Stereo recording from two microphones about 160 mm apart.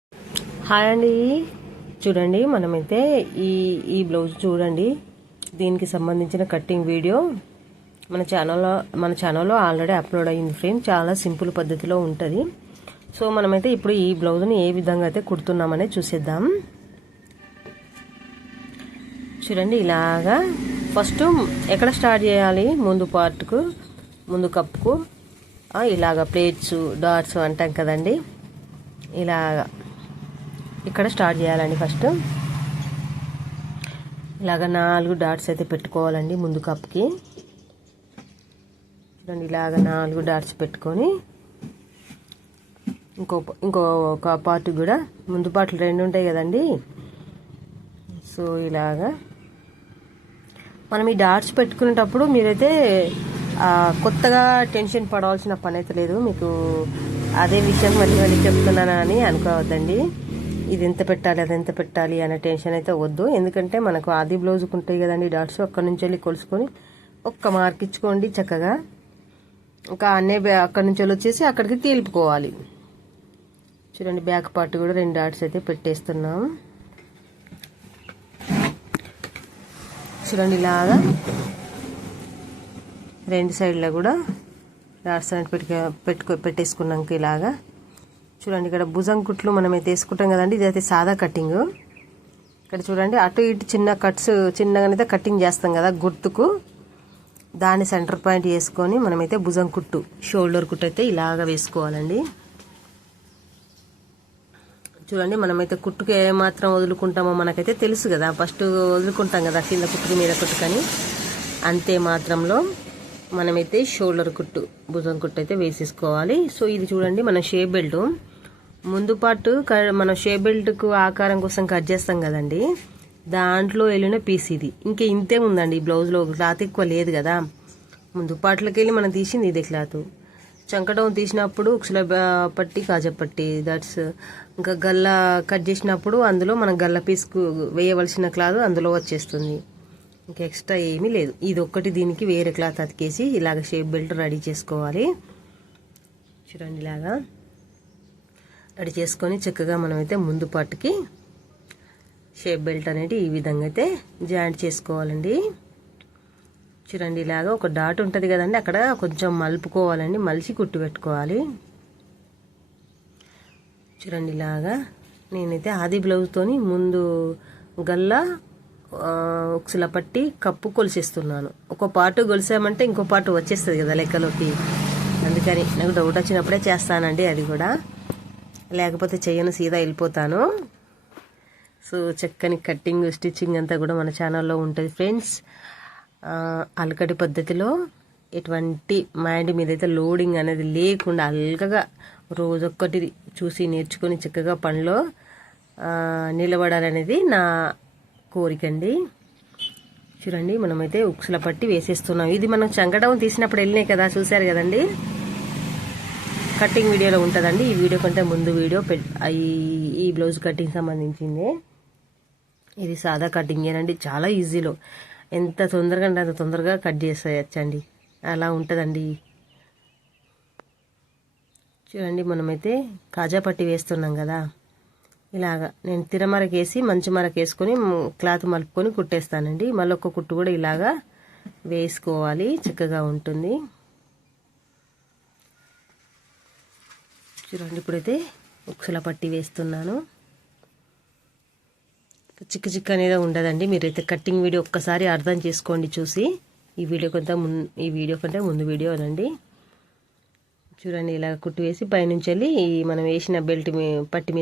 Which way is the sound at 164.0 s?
10° right (ahead or behind).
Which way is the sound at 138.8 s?
20° right (ahead or behind).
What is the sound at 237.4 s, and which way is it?
Speech, 5° right (ahead or behind).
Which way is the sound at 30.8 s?
5° right (ahead or behind).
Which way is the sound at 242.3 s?
Centre (ahead or behind).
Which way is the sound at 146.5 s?
10° right (ahead or behind).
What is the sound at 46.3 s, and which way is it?
Speech, 15° right (ahead or behind).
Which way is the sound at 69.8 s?
15° right (ahead or behind).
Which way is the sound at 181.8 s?
15° right (ahead or behind).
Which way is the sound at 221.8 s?
5° right (ahead or behind).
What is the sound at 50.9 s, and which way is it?
Speech, 15° right (ahead or behind).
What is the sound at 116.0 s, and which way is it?
Speech, centre (ahead or behind).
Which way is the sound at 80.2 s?
20° right (ahead or behind).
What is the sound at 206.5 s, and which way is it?
Speech, 15° right (ahead or behind).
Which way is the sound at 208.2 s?
15° right (ahead or behind).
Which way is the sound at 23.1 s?
10° right (ahead or behind).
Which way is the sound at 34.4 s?
15° right (ahead or behind).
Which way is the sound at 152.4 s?
5° right (ahead or behind).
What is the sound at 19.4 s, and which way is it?
Speech, 10° right (ahead or behind).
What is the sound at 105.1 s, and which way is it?
Speech, 15° right (ahead or behind).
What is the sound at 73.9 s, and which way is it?
Speech, 20° right (ahead or behind).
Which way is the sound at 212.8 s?
15° right (ahead or behind).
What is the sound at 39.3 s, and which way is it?
Speech, 15° right (ahead or behind).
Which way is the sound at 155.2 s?
Centre (ahead or behind).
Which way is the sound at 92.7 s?
5° right (ahead or behind).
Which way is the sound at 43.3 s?
15° right (ahead or behind).